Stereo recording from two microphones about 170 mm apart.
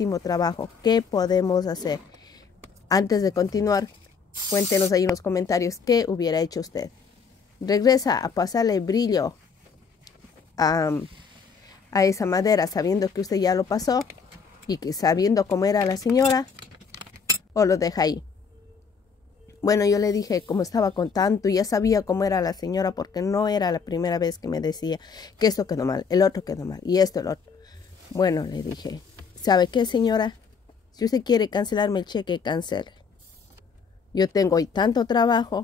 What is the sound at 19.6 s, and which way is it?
Speech, 20° left (ahead or behind).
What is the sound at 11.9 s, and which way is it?
Speech, 20° left (ahead or behind).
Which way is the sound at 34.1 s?
20° left (ahead or behind).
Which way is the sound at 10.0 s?
20° left (ahead or behind).